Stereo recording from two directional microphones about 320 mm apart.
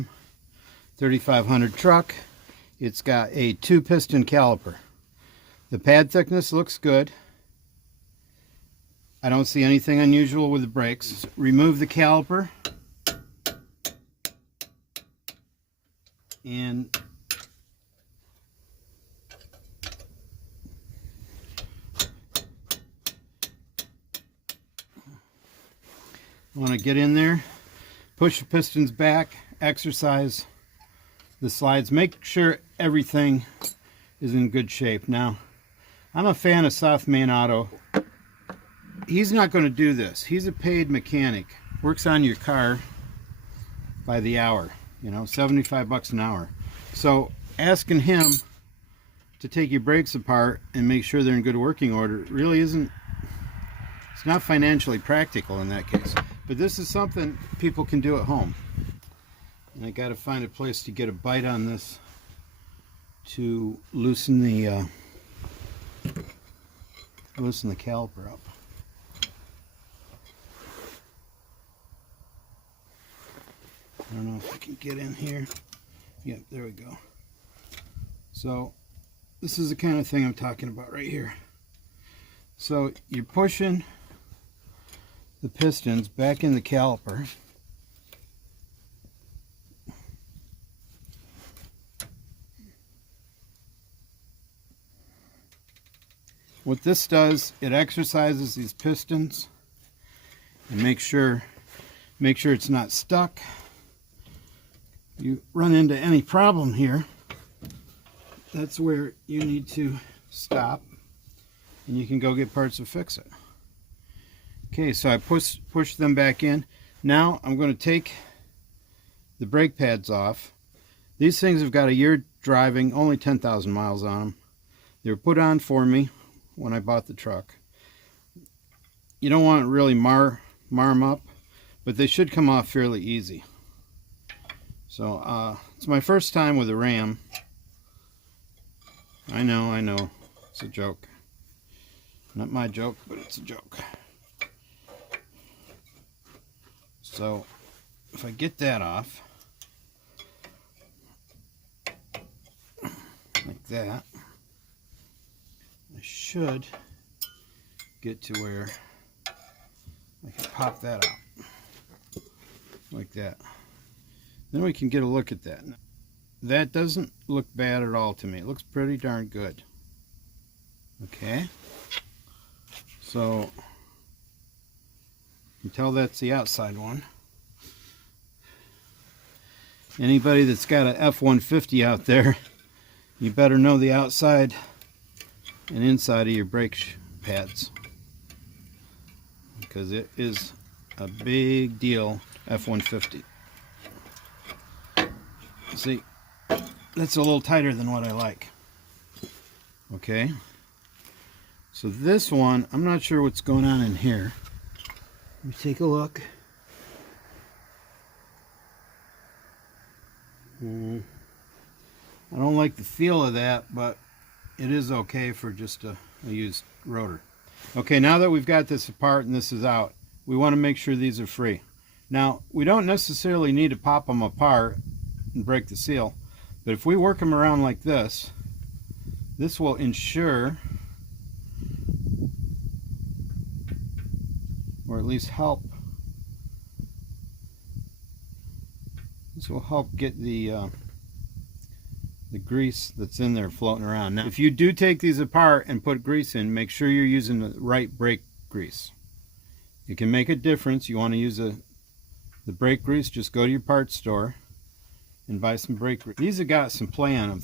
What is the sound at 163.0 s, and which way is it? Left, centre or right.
Speech, right.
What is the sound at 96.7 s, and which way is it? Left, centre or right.
Speech, right.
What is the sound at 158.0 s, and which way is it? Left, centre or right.
Speech, right.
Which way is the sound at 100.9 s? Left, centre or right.
Right.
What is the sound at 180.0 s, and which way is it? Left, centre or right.
Speech, right.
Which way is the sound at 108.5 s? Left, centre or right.
Right.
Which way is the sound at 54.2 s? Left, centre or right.
Right.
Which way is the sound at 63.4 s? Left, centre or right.
Right.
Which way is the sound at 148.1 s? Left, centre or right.
Right.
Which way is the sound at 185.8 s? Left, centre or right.
Right.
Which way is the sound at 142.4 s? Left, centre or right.
Right.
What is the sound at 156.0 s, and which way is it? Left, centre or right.
Speech, right.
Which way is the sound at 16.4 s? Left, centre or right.
Right.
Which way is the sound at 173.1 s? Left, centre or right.
Right.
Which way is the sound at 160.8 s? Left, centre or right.
Right.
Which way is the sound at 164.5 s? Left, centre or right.
Right.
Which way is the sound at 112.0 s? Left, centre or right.
Right.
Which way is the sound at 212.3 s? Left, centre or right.
Right.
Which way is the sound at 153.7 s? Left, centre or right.
Right.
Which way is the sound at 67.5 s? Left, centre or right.
Right.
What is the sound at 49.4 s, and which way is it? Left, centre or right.
Speech, right.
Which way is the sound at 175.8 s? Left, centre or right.
Right.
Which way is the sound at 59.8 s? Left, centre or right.
Right.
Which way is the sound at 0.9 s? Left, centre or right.
Right.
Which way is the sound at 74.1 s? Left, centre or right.
Right.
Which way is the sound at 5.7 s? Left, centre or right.
Right.